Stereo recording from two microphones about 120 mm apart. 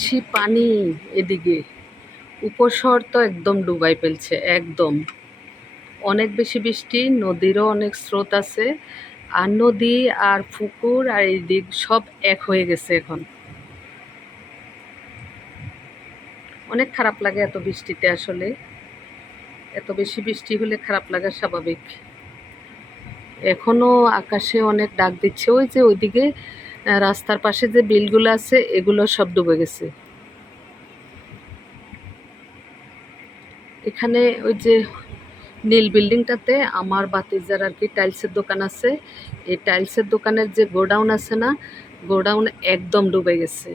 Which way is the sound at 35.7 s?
25° right (ahead or behind).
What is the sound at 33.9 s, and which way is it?
Speech, 10° right (ahead or behind).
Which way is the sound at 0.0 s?
35° right (ahead or behind).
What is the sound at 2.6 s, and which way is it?
Speech, 15° right (ahead or behind).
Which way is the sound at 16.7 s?
5° right (ahead or behind).